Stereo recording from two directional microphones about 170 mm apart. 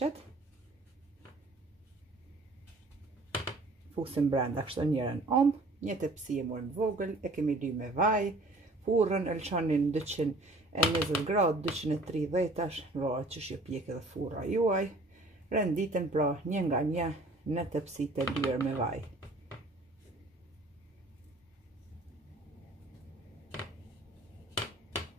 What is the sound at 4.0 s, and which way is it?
Speech, 35° right (ahead or behind).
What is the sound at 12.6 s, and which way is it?
Speech, 35° right (ahead or behind).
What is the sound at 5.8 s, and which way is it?
Speech, 45° right (ahead or behind).